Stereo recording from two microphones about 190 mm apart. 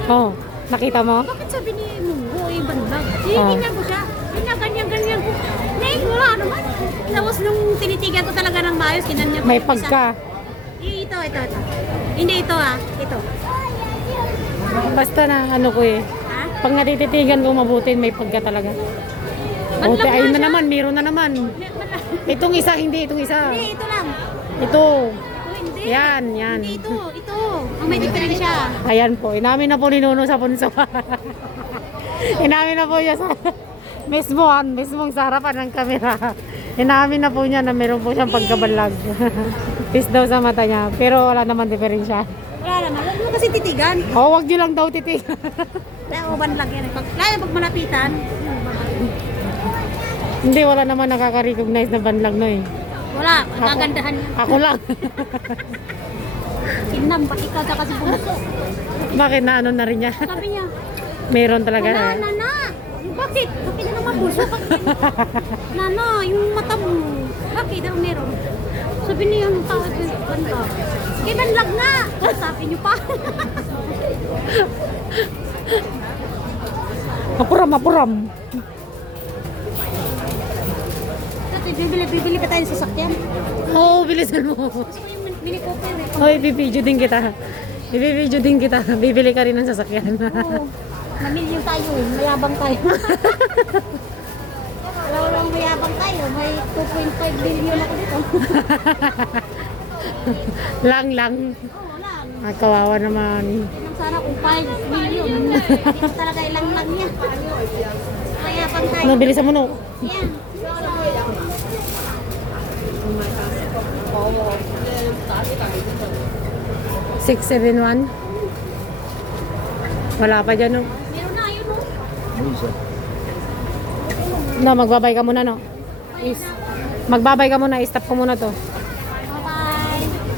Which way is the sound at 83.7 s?
90° left.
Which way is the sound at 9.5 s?
20° left (ahead or behind).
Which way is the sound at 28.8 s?
30° left (ahead or behind).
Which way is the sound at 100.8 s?
45° left (ahead or behind).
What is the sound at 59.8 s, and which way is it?
Speech, 45° left (ahead or behind).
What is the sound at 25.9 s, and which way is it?
Speech, 65° left (ahead or behind).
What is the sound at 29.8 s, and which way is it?
A man's voice, 70° left (ahead or behind).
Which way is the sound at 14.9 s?
40° left (ahead or behind).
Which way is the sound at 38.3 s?
15° left (ahead or behind).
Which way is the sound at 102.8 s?
50° left (ahead or behind).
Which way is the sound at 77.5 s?
10° left (ahead or behind).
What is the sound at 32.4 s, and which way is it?
A woman's voice, 25° left (ahead or behind).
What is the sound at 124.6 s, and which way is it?
Speech, 35° left (ahead or behind).